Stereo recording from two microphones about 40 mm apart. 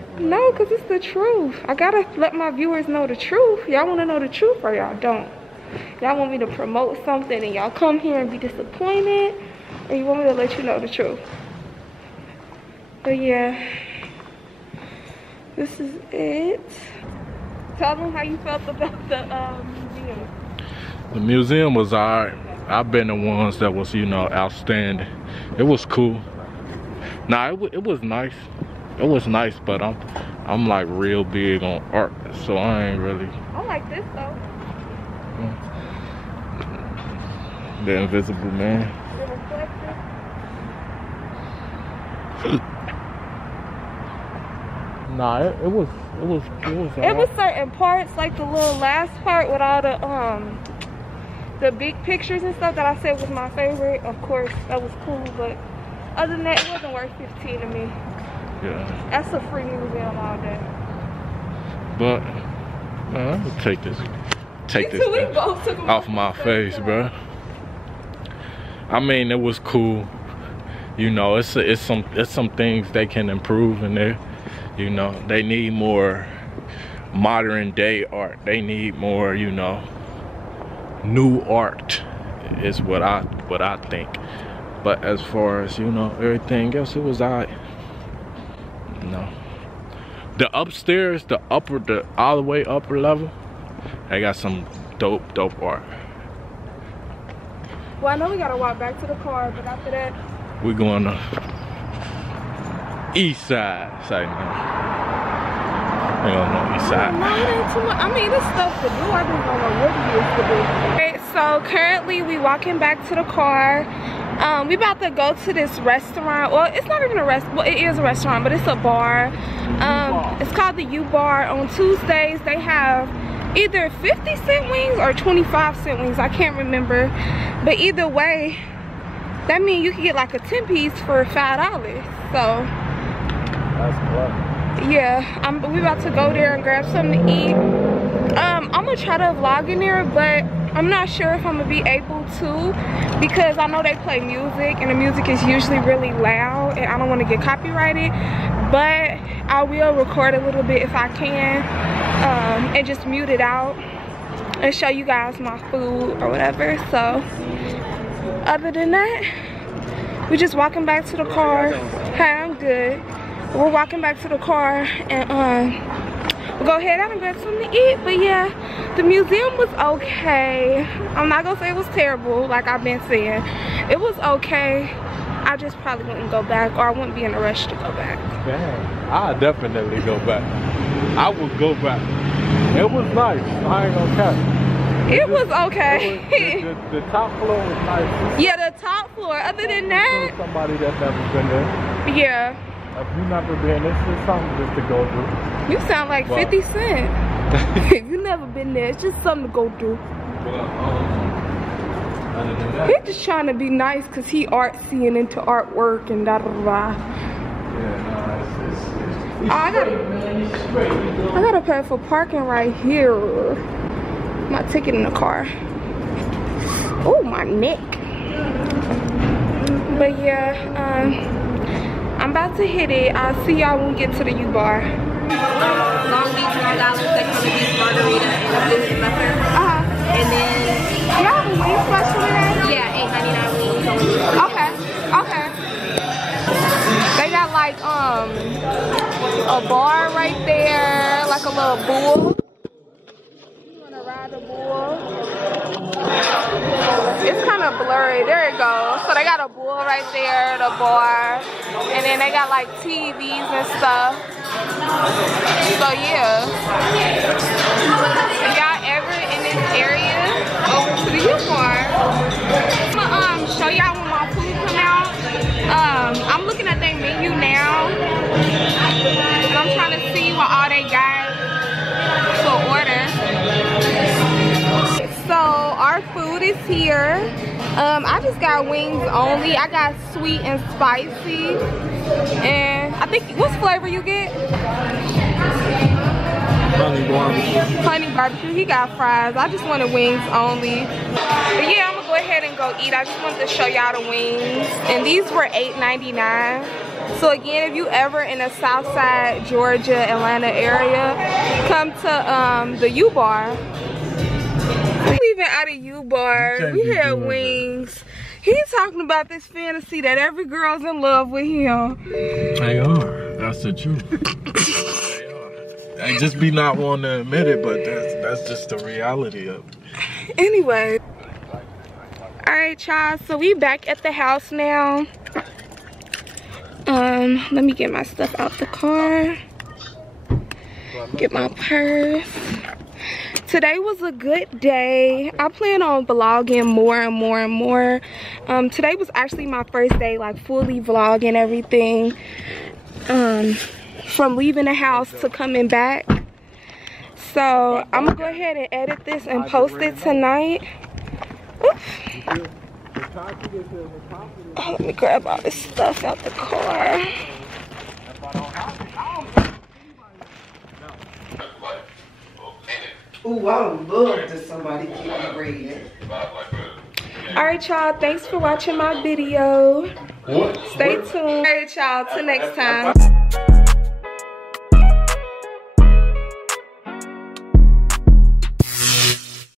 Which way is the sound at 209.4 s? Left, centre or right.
Centre.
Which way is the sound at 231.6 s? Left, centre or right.
Centre.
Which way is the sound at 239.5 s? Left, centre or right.
Centre.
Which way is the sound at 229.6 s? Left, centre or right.
Left.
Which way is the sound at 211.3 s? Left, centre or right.
Right.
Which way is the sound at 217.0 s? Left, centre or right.
Right.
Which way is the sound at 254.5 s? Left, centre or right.
Centre.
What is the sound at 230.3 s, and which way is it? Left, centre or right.
Speech, left.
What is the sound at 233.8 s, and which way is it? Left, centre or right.
Music, centre.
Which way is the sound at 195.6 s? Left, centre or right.
Centre.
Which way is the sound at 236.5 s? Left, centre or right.
Centre.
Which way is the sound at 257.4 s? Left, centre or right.
Centre.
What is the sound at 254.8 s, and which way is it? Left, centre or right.
Speech, centre.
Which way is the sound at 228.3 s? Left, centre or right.
Centre.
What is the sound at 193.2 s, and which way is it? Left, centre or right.
Speech, centre.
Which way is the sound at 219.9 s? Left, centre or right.
Centre.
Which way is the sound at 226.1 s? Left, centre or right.
Left.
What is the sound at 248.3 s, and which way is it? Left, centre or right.
Speech, right.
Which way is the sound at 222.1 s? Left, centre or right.
Centre.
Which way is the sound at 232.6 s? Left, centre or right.
Left.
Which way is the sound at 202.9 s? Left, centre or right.
Right.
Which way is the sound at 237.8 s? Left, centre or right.
Centre.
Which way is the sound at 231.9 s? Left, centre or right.
Left.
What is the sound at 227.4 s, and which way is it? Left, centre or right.
Speech, centre.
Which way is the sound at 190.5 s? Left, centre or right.
Left.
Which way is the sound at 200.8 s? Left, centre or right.
Centre.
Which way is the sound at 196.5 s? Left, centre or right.
Right.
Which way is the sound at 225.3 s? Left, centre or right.
Centre.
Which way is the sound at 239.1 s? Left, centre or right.
Centre.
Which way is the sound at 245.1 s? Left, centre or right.
Right.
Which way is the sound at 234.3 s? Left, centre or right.
Centre.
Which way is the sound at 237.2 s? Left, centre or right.
Centre.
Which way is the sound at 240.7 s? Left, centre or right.
Centre.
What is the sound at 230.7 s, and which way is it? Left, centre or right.
Music, centre.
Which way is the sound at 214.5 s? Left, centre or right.
Right.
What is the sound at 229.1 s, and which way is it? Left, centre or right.
A woman's voice, centre.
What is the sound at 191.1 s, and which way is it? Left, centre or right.
A woman's voice, centre.